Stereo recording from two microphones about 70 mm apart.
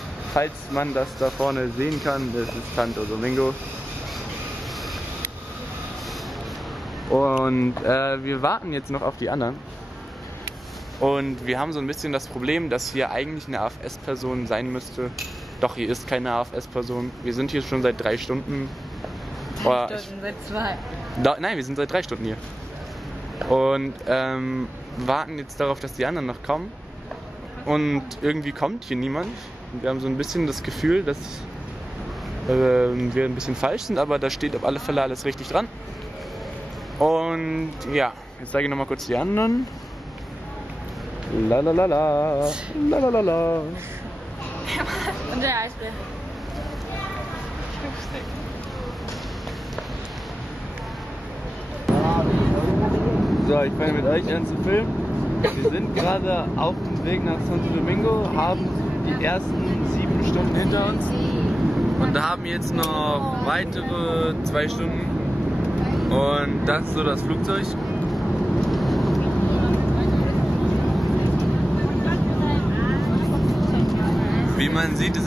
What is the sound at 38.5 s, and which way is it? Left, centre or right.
A man's voice, centre.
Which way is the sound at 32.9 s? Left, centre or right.
Centre.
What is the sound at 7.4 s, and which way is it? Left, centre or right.
Speech, left.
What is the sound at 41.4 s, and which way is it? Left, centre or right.
Speech, left.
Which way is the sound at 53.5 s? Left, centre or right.
Left.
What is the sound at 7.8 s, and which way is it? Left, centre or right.
Speech, left.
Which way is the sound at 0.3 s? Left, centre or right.
Left.